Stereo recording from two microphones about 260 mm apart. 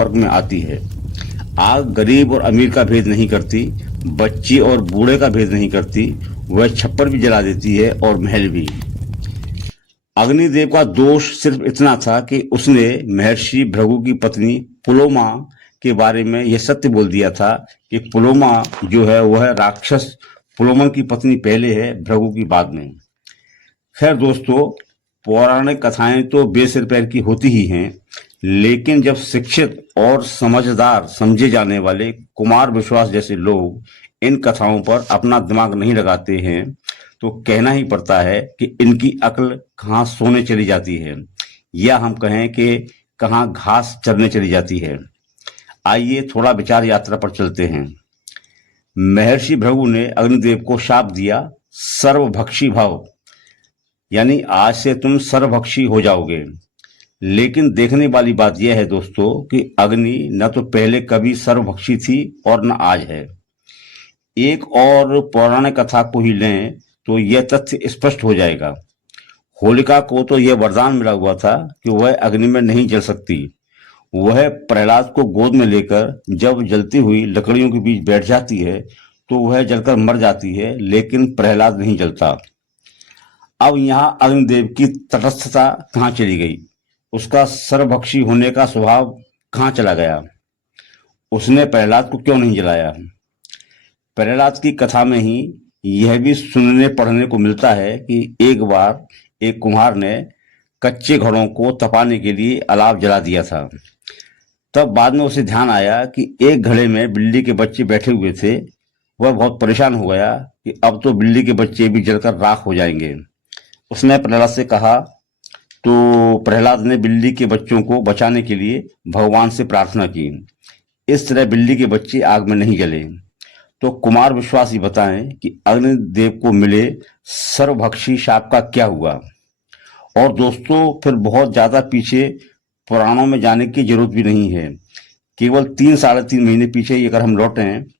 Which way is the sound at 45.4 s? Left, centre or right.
Left.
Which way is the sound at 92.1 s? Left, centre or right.
Left.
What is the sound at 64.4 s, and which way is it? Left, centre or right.
A man's voice, left.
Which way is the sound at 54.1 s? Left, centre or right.
Left.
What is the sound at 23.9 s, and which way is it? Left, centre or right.
A man's voice, left.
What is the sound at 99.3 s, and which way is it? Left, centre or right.
Speech, left.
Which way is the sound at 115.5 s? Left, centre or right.
Left.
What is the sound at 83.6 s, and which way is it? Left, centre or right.
A man's voice, left.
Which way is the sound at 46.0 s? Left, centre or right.
Left.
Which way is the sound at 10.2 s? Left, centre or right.
Left.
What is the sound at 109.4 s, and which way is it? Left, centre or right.
Speech, left.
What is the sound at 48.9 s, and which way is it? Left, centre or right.
A man's voice, left.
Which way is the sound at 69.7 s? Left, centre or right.
Left.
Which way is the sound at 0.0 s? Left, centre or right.
Left.